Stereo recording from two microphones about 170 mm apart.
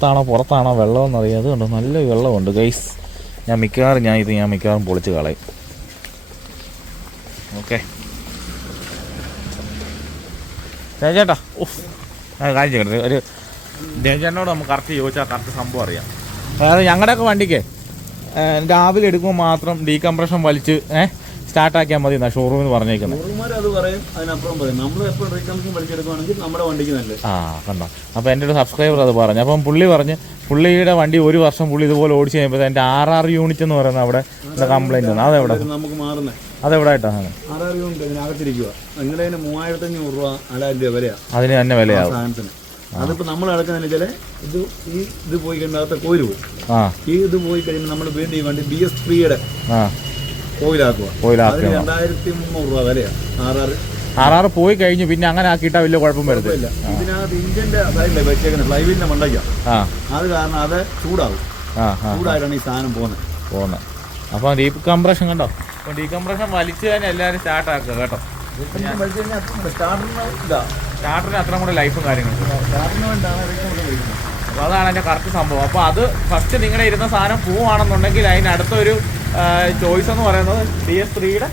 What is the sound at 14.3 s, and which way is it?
Speech, 5° right (ahead or behind).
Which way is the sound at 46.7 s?
10° left (ahead or behind).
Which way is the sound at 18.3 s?
25° left (ahead or behind).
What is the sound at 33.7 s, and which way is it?
Speech, 20° left (ahead or behind).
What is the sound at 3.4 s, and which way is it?
Speech, 10° right (ahead or behind).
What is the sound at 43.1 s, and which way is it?
Speech, 5° right (ahead or behind).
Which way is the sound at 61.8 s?
10° left (ahead or behind).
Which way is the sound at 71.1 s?
5° right (ahead or behind).